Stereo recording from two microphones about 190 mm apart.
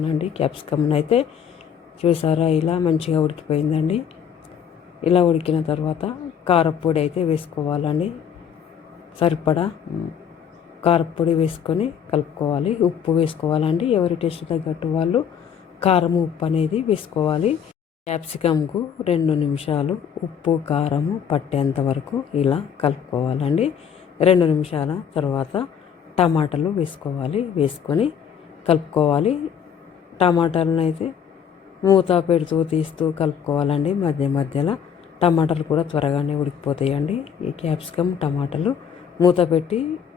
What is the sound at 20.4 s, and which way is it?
A woman's voice, 30° left (ahead or behind).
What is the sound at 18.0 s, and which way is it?
Speech, 35° left (ahead or behind).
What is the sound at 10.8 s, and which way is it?
Speech, 30° left (ahead or behind).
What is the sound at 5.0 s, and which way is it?
Speech, 30° left (ahead or behind).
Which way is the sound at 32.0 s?
30° left (ahead or behind).